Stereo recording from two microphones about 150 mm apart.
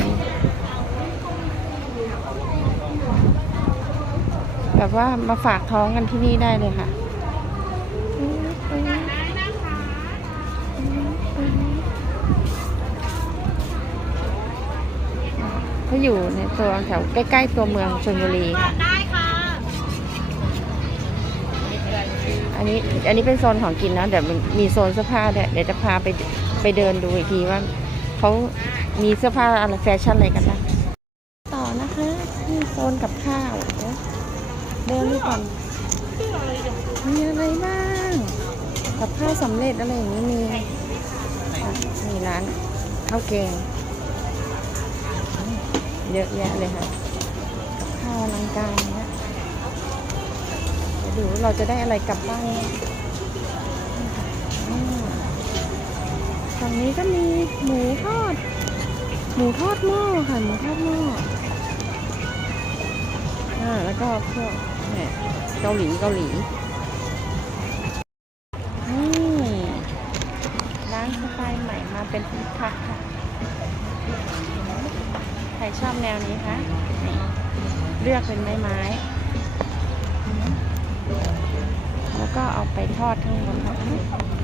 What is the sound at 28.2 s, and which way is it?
A woman's voice, 10° left (ahead or behind).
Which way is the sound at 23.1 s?
5° left (ahead or behind).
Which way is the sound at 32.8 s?
5° left (ahead or behind).